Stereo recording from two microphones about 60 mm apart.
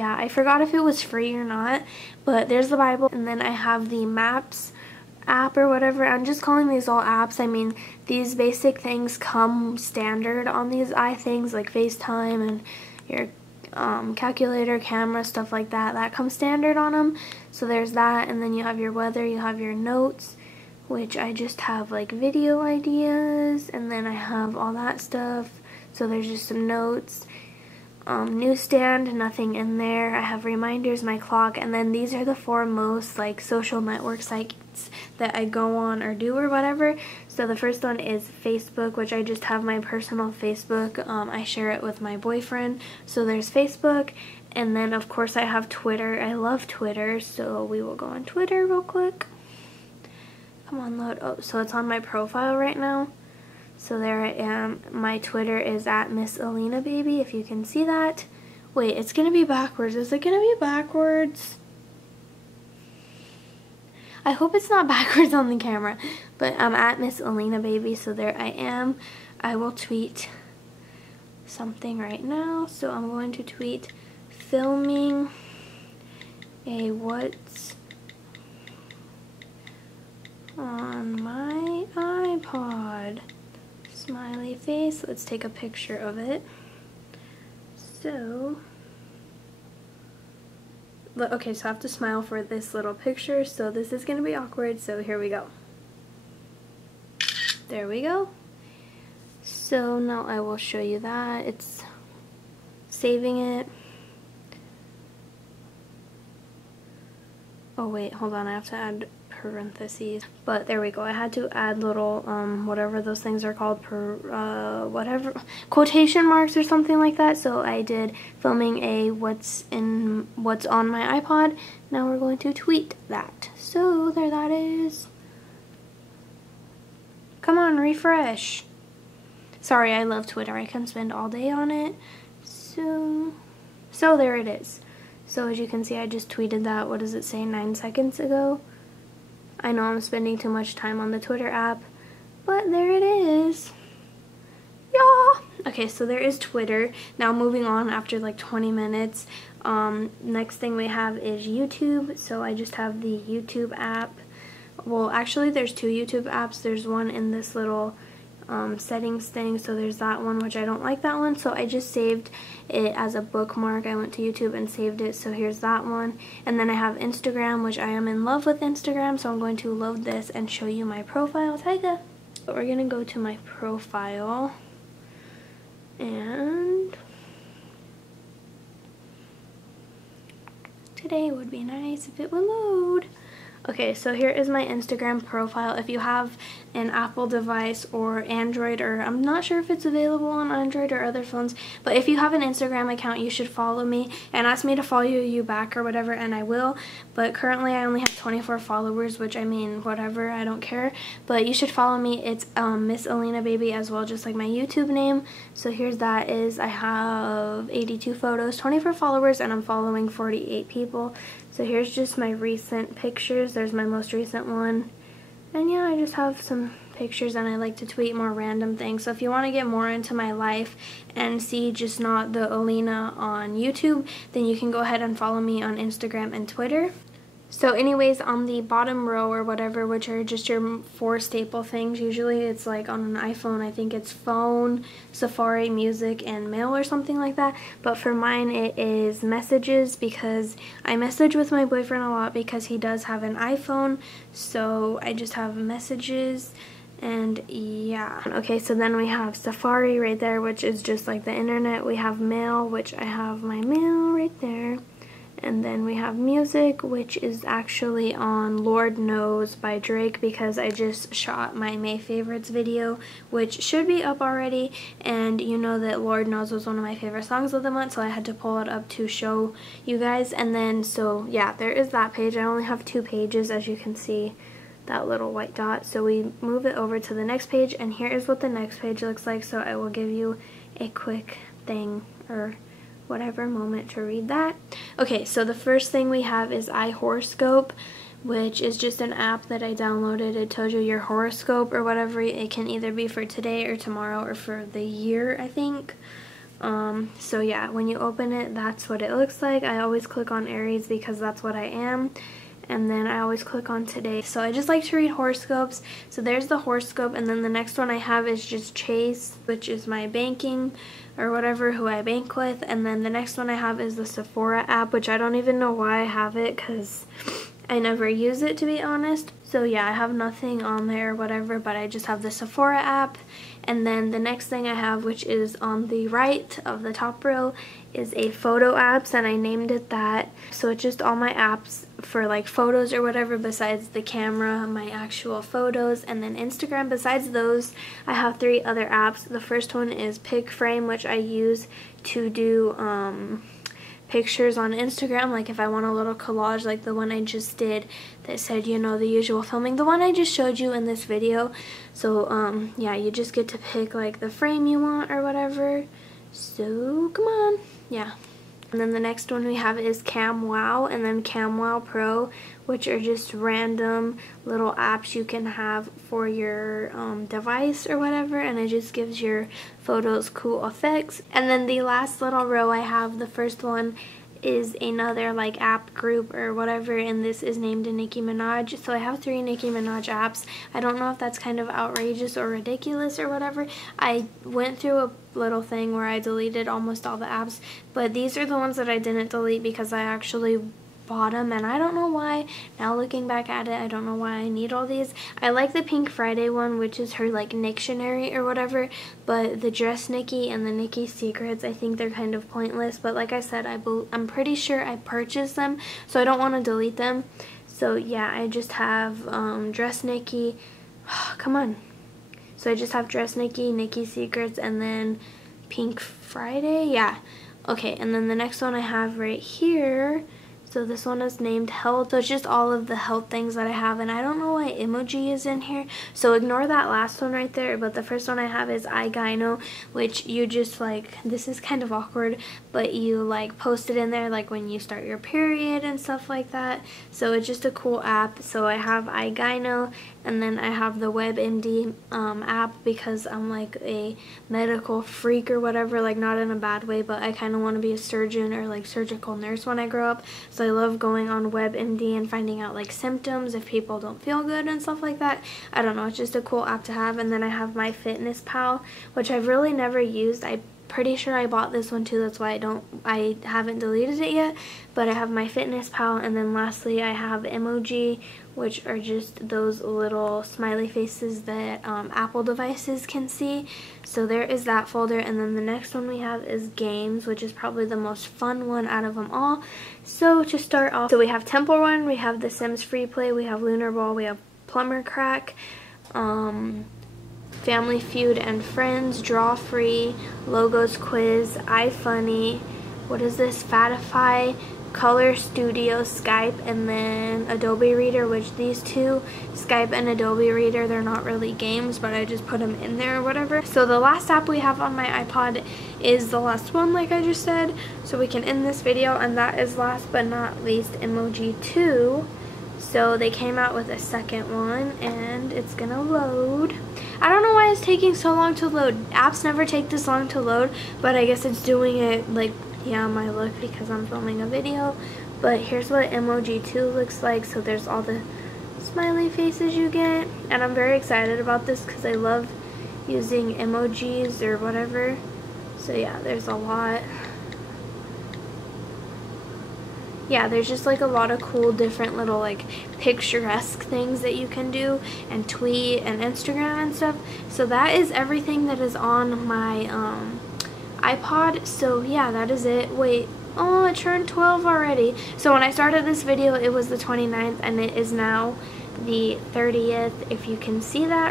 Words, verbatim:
Yeah, I forgot if it was free or not, but there's the Bible, and then I have the Maps app or whatever. I'm just calling these all apps. I mean, these basic things come standard on these iThings, like FaceTime and your um, calculator, camera, stuff like that. That comes standard on them. So there's that, and then you have your weather, you have your notes, which I just have like video ideas, and then I have all that stuff. So there's just some notes. Um, newsstand, nothing in there. I have reminders, my clock, and then these are the four most like social network sites that I go on or do or whatever. So the first one is Facebook, which I just have my personal Facebook. Um, I share it with my boyfriend. So there's Facebook, and then of course I have Twitter. I love Twitter, so we will go on Twitter real quick. Come on, load. Oh, so it's on my profile right now. So there I am. My Twitter is at Miss Alina Baby, if you can see that. Wait, it's gonna be backwards. Is it gonna be backwards? I hope it's not backwards on the camera. But I'm at Miss Alina Baby, so there I am. I will tweet something right now. So I'm going to tweet filming a what's on my iPod. Smiley face. Let's take a picture of it. So, okay, so I have to smile for this little picture, so this is going to be awkward, so here we go. There we go. So now I will show you that. It's saving it. Oh wait, hold on, I have to add parentheses, but there we go. I had to add little um whatever those things are called, per uh whatever quotation marks or something like that. So I did filming a what's in what's on my iPod. Now we're going to tweet that. So there that is. Come on, refresh. Sorry, I love Twitter. I can spend all day on it. So so there it is. So as you can see, I just tweeted that, what does it say, nine seconds ago? I know I'm spending too much time on the Twitter app, but there it is. Yeah. Okay, so there is Twitter. Now moving on after like twenty minutes. Um, next thing we have is YouTube. So I just have the YouTube app. Well, actually there's two YouTube apps. There's one in this little um, settings thing. So there's that one, which I don't like that one. So I just saved it as a bookmark. I went to YouTube and saved it. So here's that one. And then I have Instagram, which I am in love with Instagram. So I'm going to load this and show you my profile. Tyga. But we're going to go to my profile. And today would be nice if it would load. Okay, so here is my Instagram profile. If you have an Apple device or Android, or I'm not sure if it's available on Android or other phones, but if you have an Instagram account, you should follow me and ask me to follow you back or whatever, and I will. But currently I only have twenty-four followers, which I mean, whatever, I don't care. But you should follow me. It's um, Miss Alina Baby as well, just like my YouTube name. So here's that is, I have eighty-two photos, twenty-four followers, and I'm following forty-eight people. So here's just my recent pictures. There's my most recent one. And yeah, I just have some pictures, and I like to tweet more random things. So if you want to get more into my life and see just not the Alina on YouTube, then you can go ahead and follow me on Instagram and Twitter. So anyways, on the bottom row or whatever, which are just your four staple things, usually it's like on an iPhone, I think it's phone, Safari, music, and mail or something like that. But for mine it is messages, because I message with my boyfriend a lot because he does have an iPhone. So I just have messages. And yeah. Okay, so then we have Safari right there, which is just like the internet. We have mail, which I have my mail right there. And then we have music, which is actually on Lord Knows by Drake, because I just shot my May Favorites video, which should be up already. And you know that Lord Knows was one of my favorite songs of the month, so I had to pull it up to show you guys. And then, so yeah, there is that page. I only have two pages, as you can see, that little white dot. So we move it over to the next page, and here is what the next page looks like. So I will give you a quick thing, or whatever moment to read that. Okay, so the first thing we have is iHoroscope. which is just an app that I downloaded. It tells you your horoscope or whatever. It can either be for today or tomorrow or for the year, I think. Um, so yeah, when you open it, that's what it looks like. I always click on Aries because that's what I am. And then I always click on today. So I just like to read horoscopes. So there's the horoscope, and then the next one I have is just Chase, which is my banking or whatever, who I bank with. And then the next one I have is the Sephora app, which I don't even know why I have it because I never use it, to be honest. So yeah, I have nothing on there or whatever, but I just have the Sephora app. And then the next thing I have, which is on the right of the top row, is a photo apps, and I named it that. So it's just all my apps for like photos or whatever besides the camera, my actual photos, and then Instagram. Besides those, I have three other apps. The first one is PicFrame, which I use to do um, pictures on Instagram, like if I want a little collage like the one I just did that said, you know, the usual filming, the one I just showed you in this video. So um yeah, you just get to pick like the frame you want or whatever. So come on. Yeah. And then the next one we have is CamWow, and then CamWow Pro, which are just random little apps you can have for your um, device or whatever, and it just gives your photos cool effects. And then the last little row I have, the first one is another like app group or whatever, and this is named Nicki Minaj. So I have three Nicki Minaj apps. I don't know if that's kind of outrageous or ridiculous or whatever. I went through a little thing where I deleted almost all the apps, but these are the ones that I didn't delete because I actually bought them, and I don't know why. Now looking back at it, I don't know why I need all these. I like the Pink Friday one, which is her like Nictionary or whatever, but the Dress Nicki and the Nicki Secrets, I think they're kind of pointless. But like I said, I I'm pretty sure I purchased them, so I don't want to delete them. So yeah, I just have um, Dress Nicki. Come on. So I just have Dress Nicki, Nicki Secrets, and then Pink Friday. Yeah. Okay, and then the next one I have right here. So this one is named Health. So it's just all of the health things that I have, and I don't know why emoji is in here, so ignore that last one right there. But the first one I have is iGyno, which you just like, this is kind of awkward, but you like post it in there like when you start your period and stuff like that. So it's just a cool app. So I have iGyno, and then I have the WebMD um, app because I'm like a medical freak or whatever, like not in a bad way, but I kind of want to be a surgeon or like surgical nurse when I grow up. So I love going on WebMD and finding out like symptoms if people don't feel good and stuff like that. I don't know, it's just a cool app to have. And then I have MyFitnessPal, which I've really never used. I'm pretty sure I bought this one too, that's why I don't I haven't deleted it yet. But I have MyFitnessPal, and then lastly I have Emoji, which are just those little smiley faces that um, Apple devices can see. So there is that folder. And then the next one we have is Games, which is probably the most fun one out of them all. So to start off, so we have Temple Run, we have The Sims Free Play, we have Lunar Ball, we have Plumber Crack, um, Family Feud and Friends, Draw Free, Logos Quiz, iFunny, what is this, Fatify, Color Studio, Skype, and then Adobe Reader, which these two, Skype and Adobe Reader, they're not really games, but I just put them in there or whatever. So the last app we have on my iPod is the last one, like I just said, so we can end this video, and that is last but not least Emoji two. So they came out with a second one, and it's gonna load. I don't know why it's taking so long to load. Apps never take this long to load, but I guess it's doing it like, yeah, my look because I'm filming a video. But here's what Emoji two looks like. So there's all the smiley faces you get, and I'm very excited about this because I love using emojis or whatever. So yeah, there's a lot. Yeah, there's just like a lot of cool different little like picturesque things that you can do, and tweet and Instagram and stuff. So that is everything that is on my um iPod. So yeah, that is it. Wait, oh, it turned twelve already. So when I started this video it was the twenty-ninth, and it is now the thirtieth, if you can see that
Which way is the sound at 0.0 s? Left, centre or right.
Left.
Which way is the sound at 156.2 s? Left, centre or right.
Centre.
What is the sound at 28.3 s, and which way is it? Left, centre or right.
Speech, left.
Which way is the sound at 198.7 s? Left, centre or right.
Centre.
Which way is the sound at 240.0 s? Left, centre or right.
Centre.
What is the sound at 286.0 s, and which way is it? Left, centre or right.
A woman's voice, left.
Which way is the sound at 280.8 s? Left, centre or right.
Centre.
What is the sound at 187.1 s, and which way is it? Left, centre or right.
Speech, centre.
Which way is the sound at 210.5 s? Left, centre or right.
Left.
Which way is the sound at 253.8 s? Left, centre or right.
Left.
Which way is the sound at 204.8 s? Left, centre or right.
Left.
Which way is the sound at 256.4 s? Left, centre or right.
Left.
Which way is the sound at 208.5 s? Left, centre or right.
Centre.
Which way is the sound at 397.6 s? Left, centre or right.
Centre.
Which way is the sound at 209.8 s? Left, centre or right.
Left.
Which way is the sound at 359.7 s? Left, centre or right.
Left.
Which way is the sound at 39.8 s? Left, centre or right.
Left.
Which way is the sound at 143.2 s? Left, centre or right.
Centre.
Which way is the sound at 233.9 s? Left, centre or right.
Centre.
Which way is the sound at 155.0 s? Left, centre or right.
Centre.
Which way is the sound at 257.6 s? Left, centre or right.
Left.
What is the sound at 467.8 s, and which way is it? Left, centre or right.
A woman's voice, centre.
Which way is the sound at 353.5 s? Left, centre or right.
Left.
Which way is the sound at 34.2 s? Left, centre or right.
Centre.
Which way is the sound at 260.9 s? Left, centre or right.
Centre.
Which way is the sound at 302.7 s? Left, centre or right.
Left.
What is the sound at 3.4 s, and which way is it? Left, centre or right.
Speech, centre.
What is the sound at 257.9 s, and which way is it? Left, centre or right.
Speech, centre.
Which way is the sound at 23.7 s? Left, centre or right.
Left.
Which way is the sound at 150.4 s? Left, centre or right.
Left.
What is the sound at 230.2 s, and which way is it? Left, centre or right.
Speech, centre.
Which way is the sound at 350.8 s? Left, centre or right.
Centre.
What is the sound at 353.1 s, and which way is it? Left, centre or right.
Speech, centre.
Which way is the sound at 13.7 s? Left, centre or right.
Left.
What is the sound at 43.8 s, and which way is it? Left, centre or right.
Speech, left.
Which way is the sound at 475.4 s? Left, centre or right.
Centre.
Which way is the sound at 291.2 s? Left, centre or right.
Centre.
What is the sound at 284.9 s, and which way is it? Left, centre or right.
A woman's voice, centre.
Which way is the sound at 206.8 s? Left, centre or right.
Centre.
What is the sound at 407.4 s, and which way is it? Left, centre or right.
Speech, left.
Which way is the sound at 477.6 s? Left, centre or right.
Centre.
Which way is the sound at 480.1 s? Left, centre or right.
Left.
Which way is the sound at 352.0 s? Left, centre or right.
Left.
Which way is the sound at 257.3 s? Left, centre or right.
Left.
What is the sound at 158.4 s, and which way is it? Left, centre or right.
Speech, left.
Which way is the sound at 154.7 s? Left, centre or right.
Left.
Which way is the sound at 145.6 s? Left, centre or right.
Centre.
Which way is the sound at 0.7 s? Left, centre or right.
Centre.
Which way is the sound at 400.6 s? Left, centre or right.
Centre.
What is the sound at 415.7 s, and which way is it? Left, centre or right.
Speech, centre.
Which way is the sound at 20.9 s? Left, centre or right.
Left.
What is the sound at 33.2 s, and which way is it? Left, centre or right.
Speech, left.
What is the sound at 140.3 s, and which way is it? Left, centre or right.
Speech, left.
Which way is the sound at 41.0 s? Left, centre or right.
Centre.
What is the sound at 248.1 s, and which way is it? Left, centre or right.
Speech, centre.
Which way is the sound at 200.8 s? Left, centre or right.
Centre.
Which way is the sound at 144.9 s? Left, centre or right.
Left.